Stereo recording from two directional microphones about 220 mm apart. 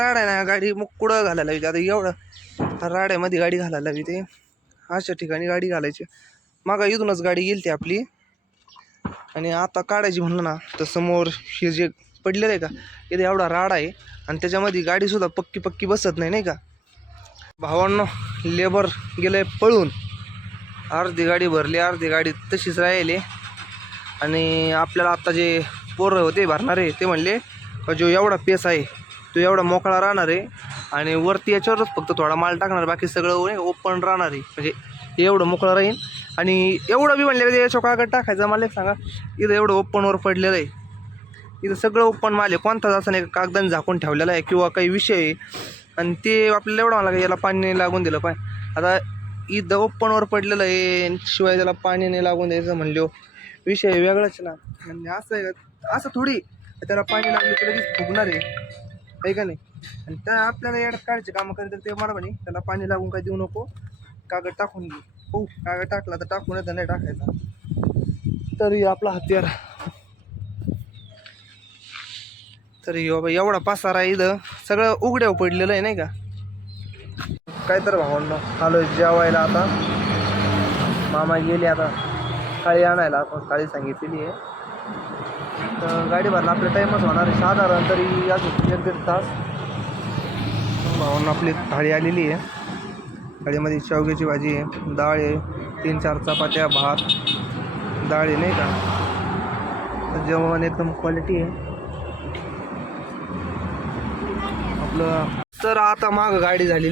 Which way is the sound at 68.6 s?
15° left (ahead or behind).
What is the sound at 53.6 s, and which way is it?
Speech, 10° left (ahead or behind).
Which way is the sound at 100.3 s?
Centre (ahead or behind).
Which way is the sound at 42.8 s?
5° left (ahead or behind).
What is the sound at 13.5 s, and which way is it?
Speech, centre (ahead or behind).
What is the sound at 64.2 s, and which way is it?
Speech, 5° left (ahead or behind).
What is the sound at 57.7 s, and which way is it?
Speech, 40° right (ahead or behind).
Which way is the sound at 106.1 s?
15° right (ahead or behind).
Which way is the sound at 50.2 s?
Centre (ahead or behind).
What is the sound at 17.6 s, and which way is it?
Speech, centre (ahead or behind).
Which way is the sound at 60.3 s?
10° left (ahead or behind).